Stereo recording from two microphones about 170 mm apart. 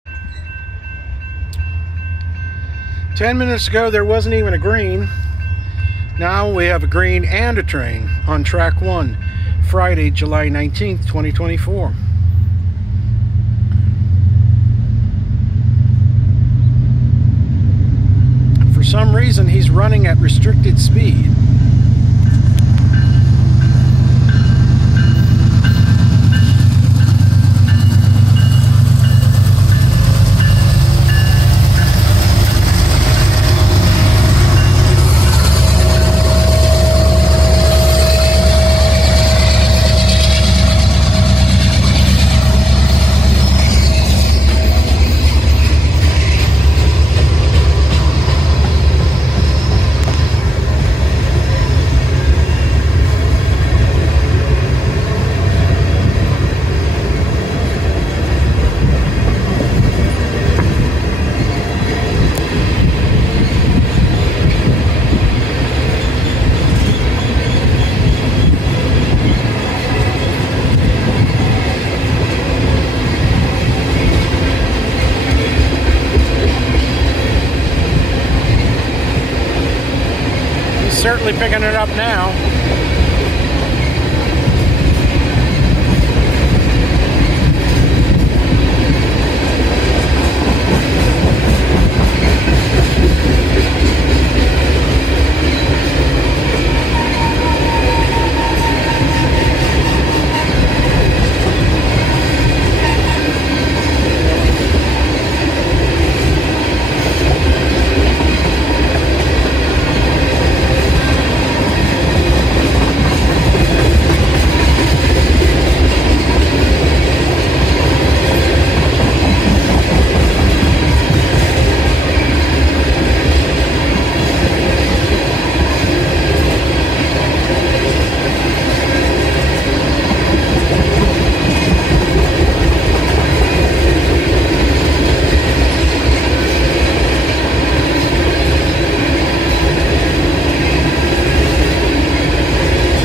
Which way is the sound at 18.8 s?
5° left (ahead or behind).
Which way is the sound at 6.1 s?
5° left (ahead or behind).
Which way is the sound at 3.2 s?
5° left (ahead or behind).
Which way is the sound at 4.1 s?
25° left (ahead or behind).